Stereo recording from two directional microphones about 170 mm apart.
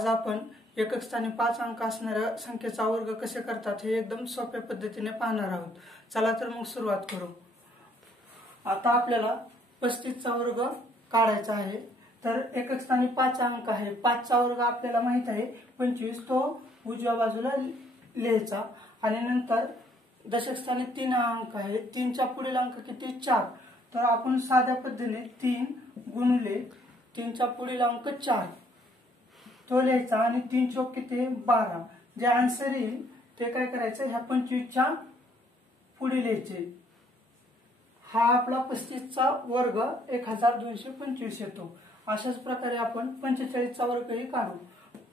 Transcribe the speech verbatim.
आज आपण एकक स्थानी पाच अंक असणाऱ्या संख्येचा वर्ग कसे करतात हे एकदम सोप्या पद्धतीने पाहणार आहोत। चला तर मग सुरुवात करू। आता आपल्याला पस्तीस चा वर्ग काढायचा आहे। तर एकक स्थानी पाच अंक आहे, पाच चा वर्ग आपल्याला माहित आहे पंचवीस, तो उजव्या बाजूला लिहायचा आणि नंतर दशक स्थानी तीन अंक आहे, तीन च्या पुढील अंक किती चार, तर आपण साध्या पद्धतीने तीन गुणिले तीन च्या पुढील अंक चार तो लिहायचा आणि तीन चौक किती बारा। जे आन्सर येईल ते काय करायचं, ह्या पंचवीस च्या पुढे लिहायचे। हा आपला पस्तीस चा वर्ग एक हजार दोनशे पंचवीस येतो। अशाच प्रकारे आपण पंचेचाळीस चा वर्गही काढू।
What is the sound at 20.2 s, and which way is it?
A woman's voice, 30° right (ahead or behind).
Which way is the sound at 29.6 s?
20° right (ahead or behind).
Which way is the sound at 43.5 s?
30° right (ahead or behind).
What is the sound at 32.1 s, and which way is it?
Speech, 20° right (ahead or behind).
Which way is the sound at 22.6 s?
25° right (ahead or behind).